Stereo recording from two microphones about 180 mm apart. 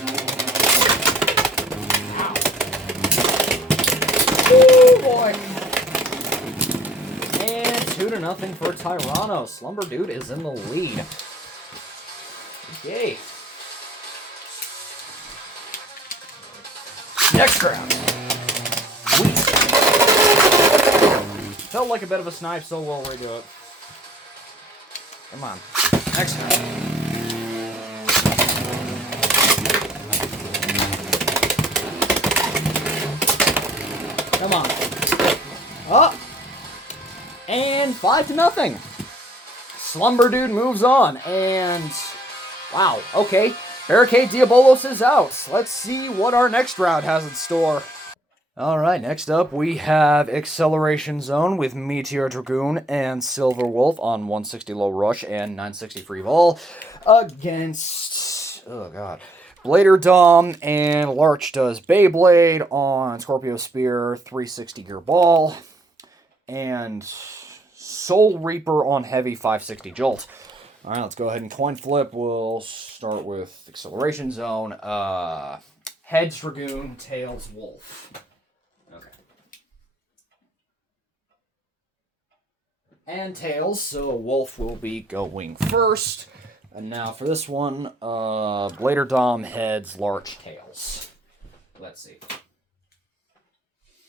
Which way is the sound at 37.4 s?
35° left (ahead or behind).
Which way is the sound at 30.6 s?
5° right (ahead or behind).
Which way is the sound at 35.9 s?
35° left (ahead or behind).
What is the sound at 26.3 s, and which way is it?
Speech, centre (ahead or behind).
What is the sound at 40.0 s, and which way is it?
Speech, 10° left (ahead or behind).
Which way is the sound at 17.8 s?
Centre (ahead or behind).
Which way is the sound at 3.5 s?
Centre (ahead or behind).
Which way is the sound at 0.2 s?
15° right (ahead or behind).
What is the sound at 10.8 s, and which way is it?
Speech, 15° left (ahead or behind).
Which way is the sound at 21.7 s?
Centre (ahead or behind).